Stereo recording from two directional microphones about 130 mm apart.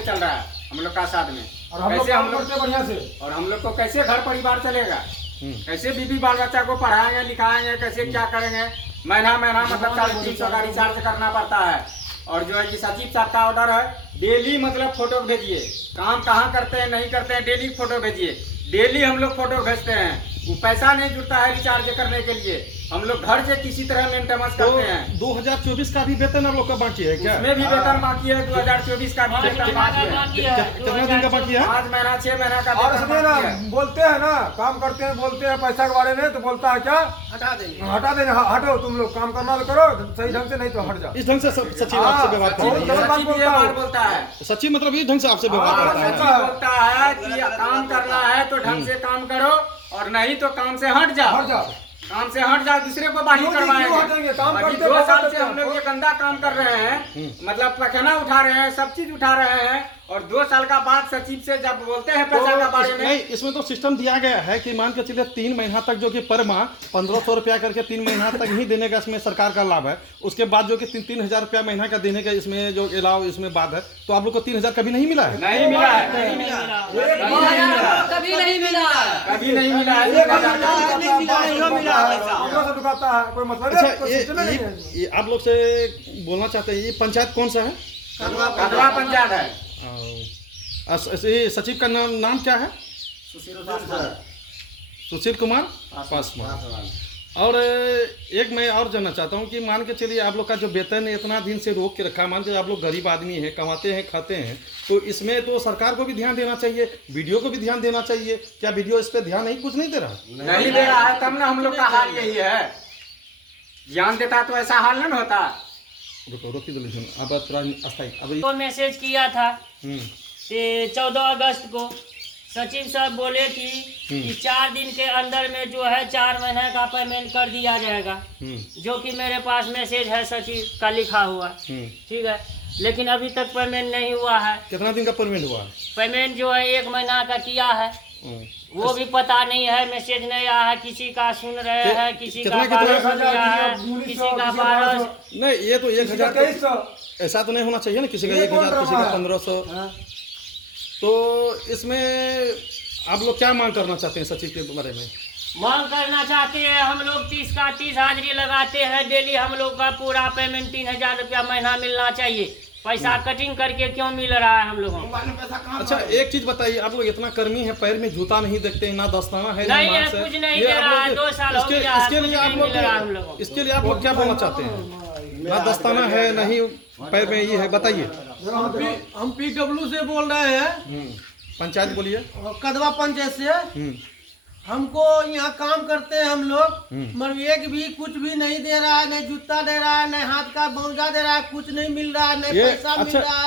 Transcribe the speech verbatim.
चल रहा है हम लोग का साथ में, और हम कैसे हम लोग बढ़िया से, और हम लोग को कैसे घर परिवार चलेगा, कैसे बीबी बाल बच्चा को पढ़ाएंगे लिखाएंगे, कैसे क्या करेंगे। महीना महीना मतलब साढ़े तीन सौ का रिचार्ज करना पड़ता है। और जो है कि सचिव साहब का ऑर्डर है डेली मतलब फोटो भेजिए, काम कहाँ करते हैं नहीं करते हैं डेली फोटो भेजिए। डेली हम लोग फोटो भेजते हैं, वो पैसा नहीं जुड़ता है रिचार्ज करने के लिए, हम लोग घर से किसी तरह मेंटेनेंस करते हैं। दो हज़ार चौबीस का भी वेतन हम लोग का बाकी है क्या? उसमें भी वेतन बाकी है, दो हज़ार चौबीस का भी वेतन बाकी है। कितना दिन का बाकी है? पाँच महीना छह महीना का वेतन बाकी है। बोलते हैं ना काम करते हैं, बोलते हैं पैसा के बारे में, तो बोलता है क्या हटा देंगे हटा देंगे हटो तुम लोग काम करना तो करो सही ढंग से, नहीं तो हट जाओ। इस ढंग से सचिव आपसे व्यवहार बोलता है, सचिव मतलब इस ढंग से आपसे व्यवहार करता है कि काम करना है तो ढंग से काम करो, और नहीं तो काम से हट जाओ हट जाओ काम से हट जाओ, दूसरे को बाहर करवाएंगे। काम करते दो साल से हम लोग ये गंदा काम कर रहे हैं, मतलब पैखाना उठा रहे हैं, सब चीज उठा रहे हैं, और दो साल का बाद सचिव से जब बोलते हैं पैसा का बारे में, नहीं इसमें तो सिस्टम दिया गया है कि मान के चलिए तीन महीना तक जो कि पर माह पंद्रह सौ रुपया करके तीन महीना तक ही देने का इसमें सरकार का लाभ है। उसके बाद जो कि तीन तीन हजार रुपया महीना का देने का इसमें जो अलाव इसमें बात है, तो आप लोग को तीन हजार कभी नहीं मिला है? नहीं मिला है, नहीं मिला कभी नहीं मिला कभी नहीं मिला है। अच्छा आप लोग से बोलना चाहते हैं, ये पंचायत कौन सा है? कदवा पंचायत है। सचिव का नाम नाम क्या है? सुशील कुमार पासवान। और एक मैं और जानना चाहता हूँ कि मान के चलिए आप लोग का जो वेतन इतना दिन से रोक के रखा, मान के आप लोग गरीब आदमी हैं, कमाते हैं खाते हैं, तो इसमें तो सरकार को भी ध्यान देना चाहिए, वीडियो को भी ध्यान देना चाहिए। क्या वीडियो इस पे ध्यान नहीं कुछ नहीं दे रहा? नहीं दे रहा है, तब ना हम लोग का हाल यही है। ध्यान देता तो ऐसा हाल नहीं होता। अब तो मैसेज किया था चौदह अगस्त को, सचिव साहब बोले कि, कि चार दिन के अंदर में जो है चार महीने का पेमेंट कर दिया जाएगा, जो कि मेरे पास मैसेज है सचिव का लिखा हुआ, ठीक है, लेकिन अभी तक पेमेंट नहीं हुआ है। कितना दिन का पेमेंट हुआ? पेमेंट जो है एक महीना का किया है, वो भी पता नहीं है, मैसेज नहीं आया है, किसी का सुन रहे हैं, किसी का बारह सौ है, किसी का बारह नहीं, ये तो एक हजार ऐसा तो नहीं होना चाहिए ना, किसी का एक हजार किसी का पंद्रह सौ। तो इसमें आप लोग क्या मांग करना चाहते हैं सचिव के बारे में? मांग करना चाहते हैं हम लोग तीस का तीस हाजिरी लगाते हैं डेली, हम लोग का पूरा पेमेंट तीन हजार रुपया महीना मिलना चाहिए। पैसा कटिंग करके क्यों मिल रहा है हम लोगों को? अच्छा एक चीज बताइए, आप लोग इतना कर्मी है, पैर में जूता नहीं देखते हैं, ना दस्ताना है, नहीं है, कुछ नहीं दे रहा है, दो साल हो गया है, इसके लिए आप लोग इसके लिए आप लोग क्या बोलना चाहते हैं? ना दस्ताना है नहीं पैर में ये है, बताइए। हम पी डब्ल्यू से बोल रहे हैं, पंचायत बोलिए, कदवा पंचायत से। हमको यहाँ काम करते हैं हम लोग, मगर एक भी कुछ भी नहीं दे रहा है, नहीं जूता दे रहा है, नहीं हाथ का बोंगा दे रहा है, कुछ नहीं मिल रहा है, नहीं पैसा मिल रहा है।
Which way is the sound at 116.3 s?
90° left.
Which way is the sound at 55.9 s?
25° left (ahead or behind).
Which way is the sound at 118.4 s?
Centre (ahead or behind).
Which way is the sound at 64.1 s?
70° left (ahead or behind).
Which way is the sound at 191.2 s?
Centre (ahead or behind).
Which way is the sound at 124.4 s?
15° right (ahead or behind).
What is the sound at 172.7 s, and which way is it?
A man's voice, 5° left (ahead or behind).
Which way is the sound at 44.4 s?
80° left.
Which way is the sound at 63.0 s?
50° left (ahead or behind).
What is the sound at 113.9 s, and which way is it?
Speech, 5° left (ahead or behind).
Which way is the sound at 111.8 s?
15° left (ahead or behind).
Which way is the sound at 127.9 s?
10° left (ahead or behind).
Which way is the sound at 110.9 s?
35° left (ahead or behind).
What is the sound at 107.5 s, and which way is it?
A man's voice, 90° left.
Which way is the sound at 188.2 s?
30° left (ahead or behind).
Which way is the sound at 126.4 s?
30° left (ahead or behind).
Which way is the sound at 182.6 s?
Centre (ahead or behind).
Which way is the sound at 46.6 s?
15° left (ahead or behind).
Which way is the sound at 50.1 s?
Centre (ahead or behind).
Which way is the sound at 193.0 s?
90° left.